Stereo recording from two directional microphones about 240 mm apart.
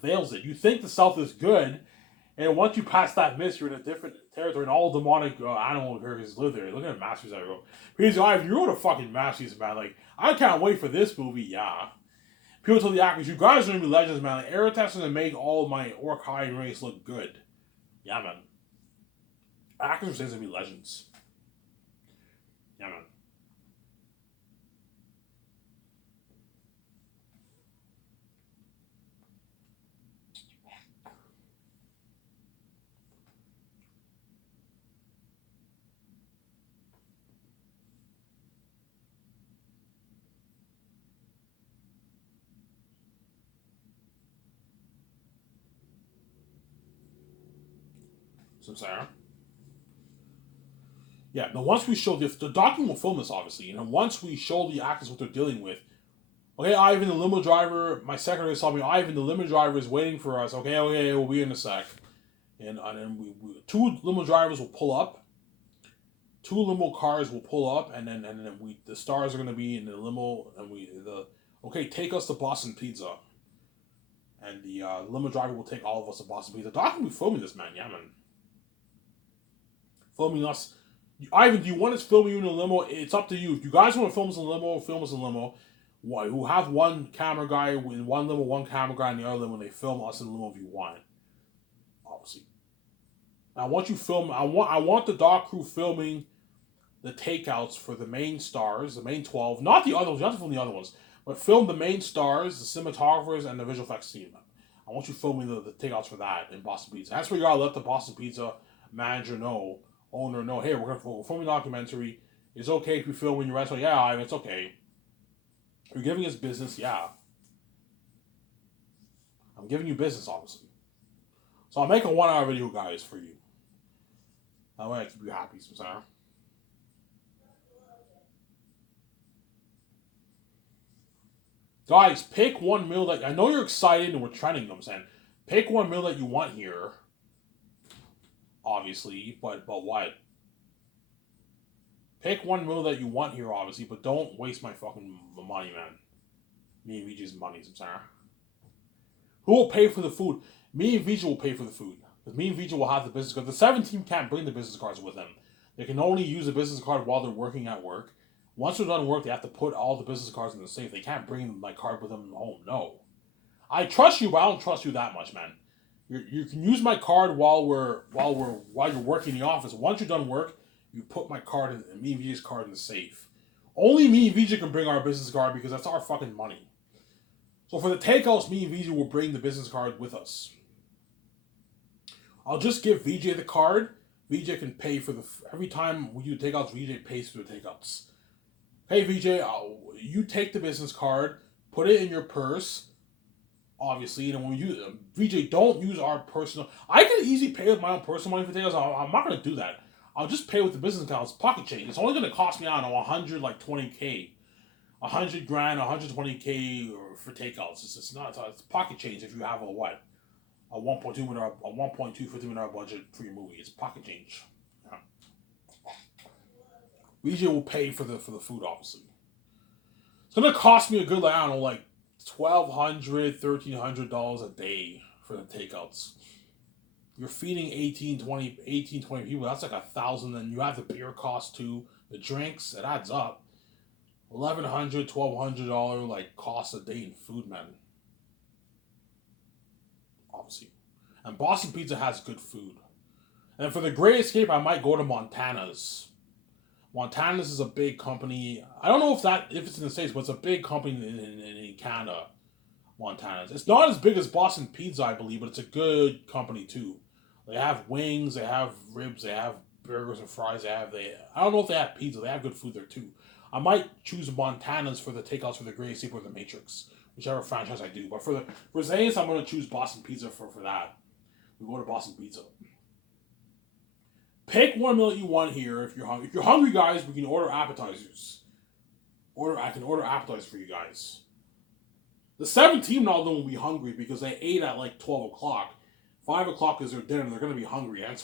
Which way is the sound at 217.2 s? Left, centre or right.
Right.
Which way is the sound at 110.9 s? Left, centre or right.
Right.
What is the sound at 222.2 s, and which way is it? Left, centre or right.
Speech, right.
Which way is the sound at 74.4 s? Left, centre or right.
Right.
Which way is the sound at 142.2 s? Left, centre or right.
Right.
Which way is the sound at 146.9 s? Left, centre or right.
Centre.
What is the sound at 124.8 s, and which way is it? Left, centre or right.
A man's voice, right.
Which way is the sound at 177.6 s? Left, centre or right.
Right.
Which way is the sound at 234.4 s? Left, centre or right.
Right.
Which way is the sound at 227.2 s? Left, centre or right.
Right.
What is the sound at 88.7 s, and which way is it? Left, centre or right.
Speech, right.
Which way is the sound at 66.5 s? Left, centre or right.
Right.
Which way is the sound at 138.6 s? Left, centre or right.
Right.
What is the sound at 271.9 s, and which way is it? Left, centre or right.
Speech, right.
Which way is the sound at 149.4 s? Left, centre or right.
Right.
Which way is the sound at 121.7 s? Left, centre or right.
Right.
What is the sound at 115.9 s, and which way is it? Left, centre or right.
A man's voice, right.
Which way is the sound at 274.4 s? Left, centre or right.
Right.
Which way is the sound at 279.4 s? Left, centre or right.
Right.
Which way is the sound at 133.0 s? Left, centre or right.
Right.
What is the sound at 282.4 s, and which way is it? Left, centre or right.
Speech, right.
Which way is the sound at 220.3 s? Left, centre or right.
Right.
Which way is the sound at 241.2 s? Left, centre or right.
Right.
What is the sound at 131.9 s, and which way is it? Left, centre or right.
A man's voice, right.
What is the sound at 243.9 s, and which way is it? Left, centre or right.
Speech, right.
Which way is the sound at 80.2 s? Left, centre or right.
Right.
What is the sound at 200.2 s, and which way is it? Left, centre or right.
A man's voice, right.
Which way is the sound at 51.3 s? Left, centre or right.
Right.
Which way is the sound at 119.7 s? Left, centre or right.
Right.